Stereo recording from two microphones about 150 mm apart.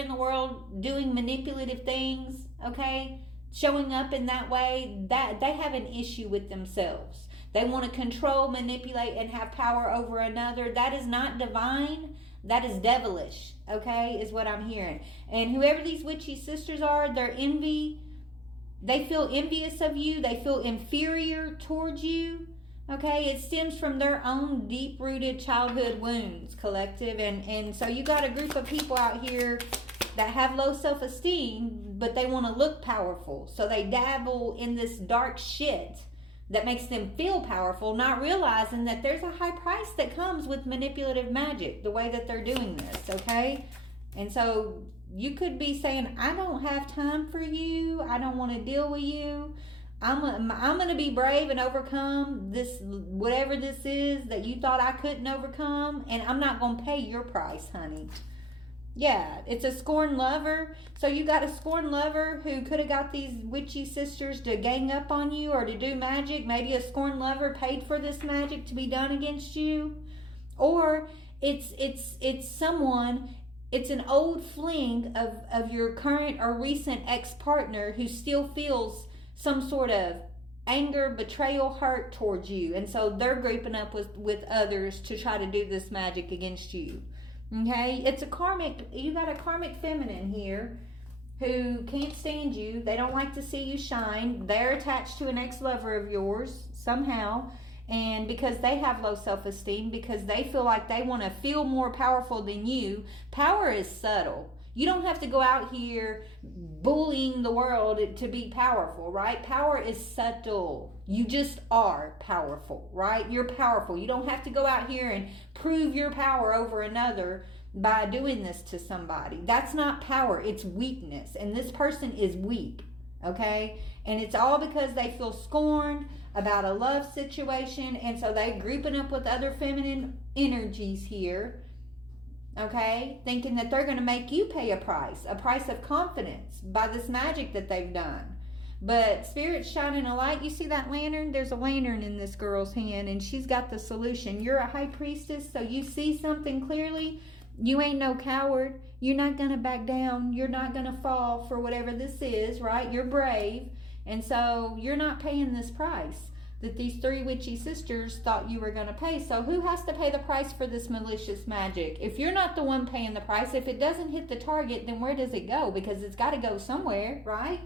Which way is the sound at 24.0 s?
35° right (ahead or behind).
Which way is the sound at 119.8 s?
35° right (ahead or behind).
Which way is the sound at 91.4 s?
30° right (ahead or behind).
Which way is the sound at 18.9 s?
35° right (ahead or behind).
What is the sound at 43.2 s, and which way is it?
A woman's voice, 30° right (ahead or behind).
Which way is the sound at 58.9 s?
30° right (ahead or behind).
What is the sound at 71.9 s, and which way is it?
A woman's voice, 35° right (ahead or behind).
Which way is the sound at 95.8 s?
25° right (ahead or behind).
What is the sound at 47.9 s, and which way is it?
A woman's voice, 35° right (ahead or behind).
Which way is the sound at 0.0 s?
40° right (ahead or behind).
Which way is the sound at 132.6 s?
30° right (ahead or behind).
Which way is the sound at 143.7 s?
25° right (ahead or behind).